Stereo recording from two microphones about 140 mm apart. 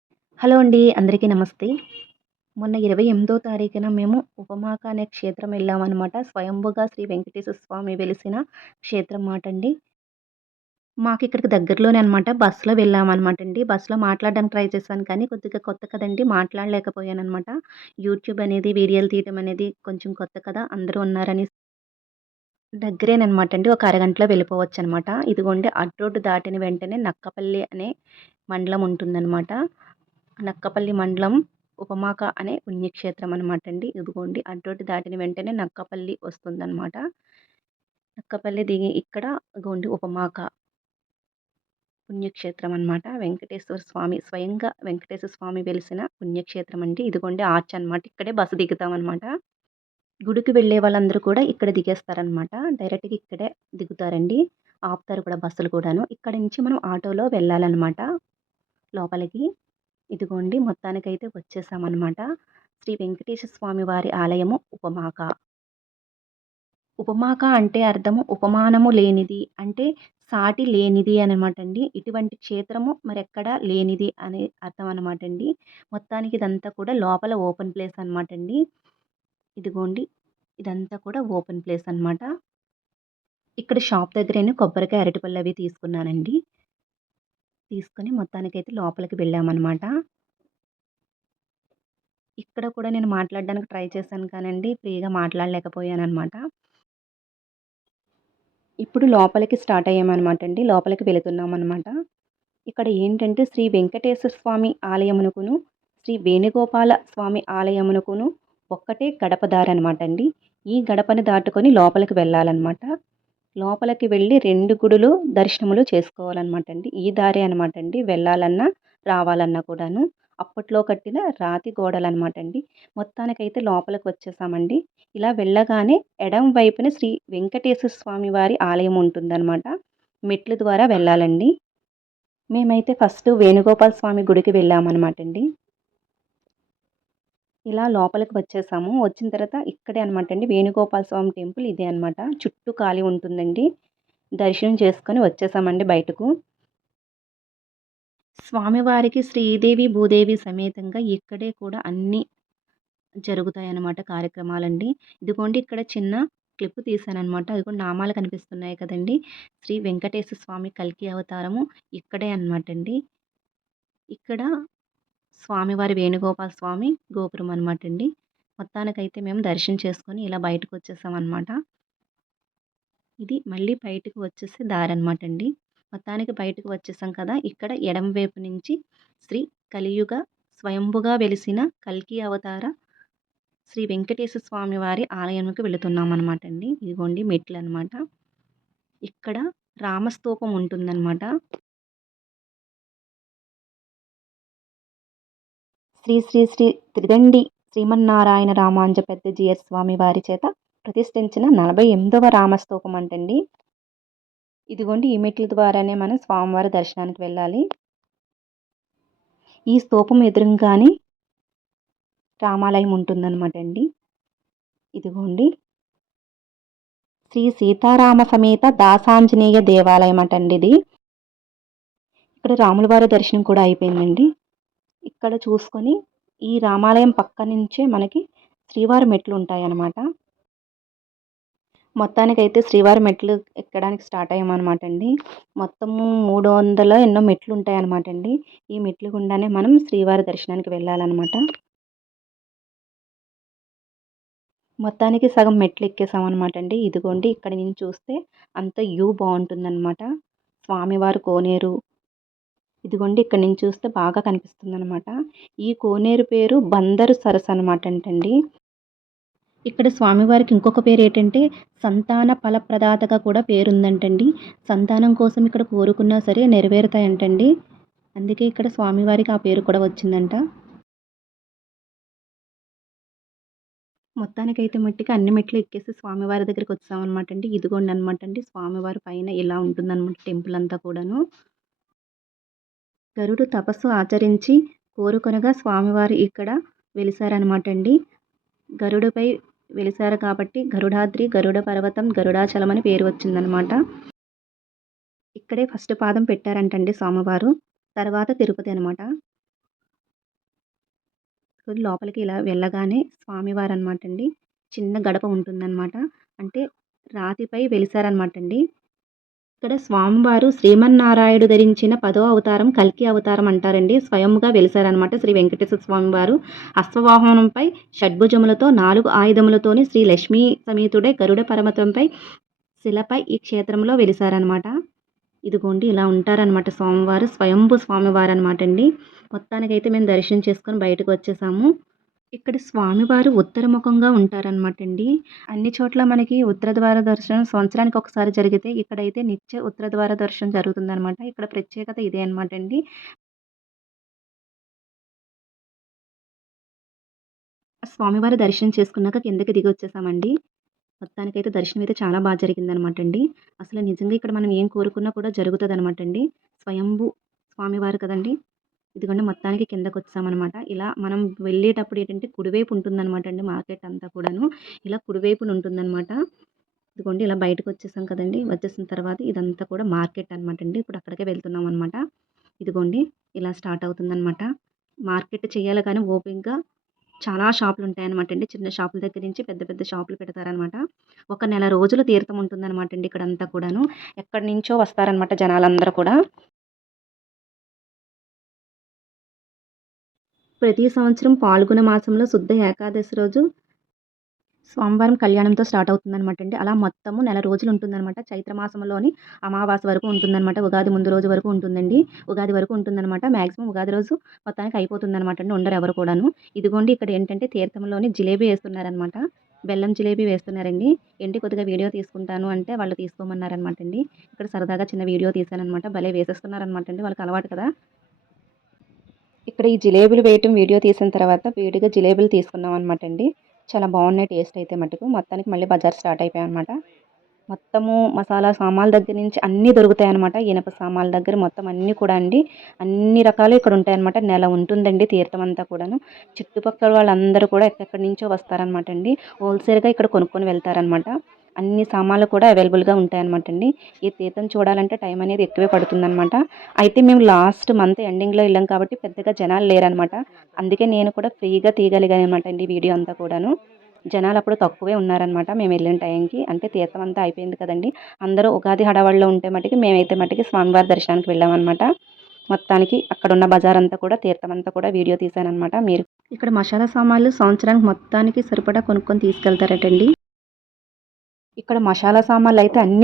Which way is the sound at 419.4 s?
30° right (ahead or behind).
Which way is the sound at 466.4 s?
30° right (ahead or behind).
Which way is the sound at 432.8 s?
5° right (ahead or behind).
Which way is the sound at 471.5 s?
25° right (ahead or behind).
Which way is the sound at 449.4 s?
10° right (ahead or behind).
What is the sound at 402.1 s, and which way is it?
Speech, 20° right (ahead or behind).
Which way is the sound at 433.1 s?
15° right (ahead or behind).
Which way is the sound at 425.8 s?
25° right (ahead or behind).